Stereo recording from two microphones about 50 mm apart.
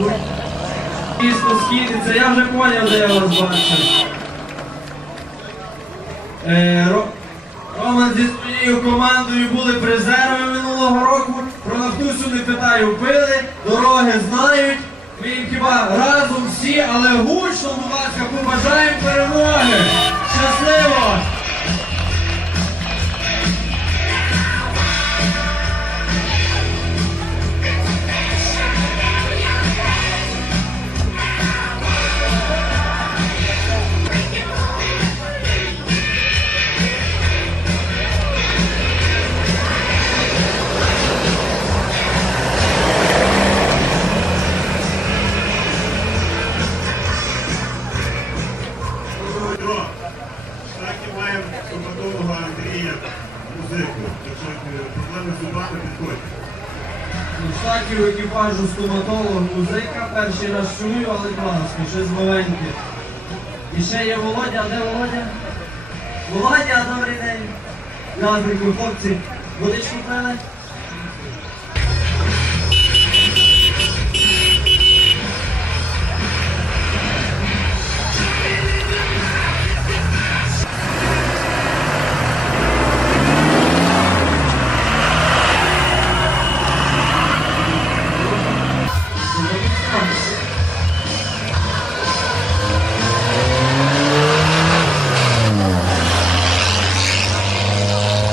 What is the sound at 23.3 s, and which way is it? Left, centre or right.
Music, left.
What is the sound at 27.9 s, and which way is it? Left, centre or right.
Music, left.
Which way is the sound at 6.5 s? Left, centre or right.
Left.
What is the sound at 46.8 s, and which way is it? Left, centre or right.
Music, right.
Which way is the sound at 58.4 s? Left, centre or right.
Left.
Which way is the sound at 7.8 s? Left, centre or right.
Left.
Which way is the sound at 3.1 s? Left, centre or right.
Centre.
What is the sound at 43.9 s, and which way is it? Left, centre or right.
Vehicle, centre.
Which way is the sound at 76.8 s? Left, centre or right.
Left.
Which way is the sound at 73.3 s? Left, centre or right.
Centre.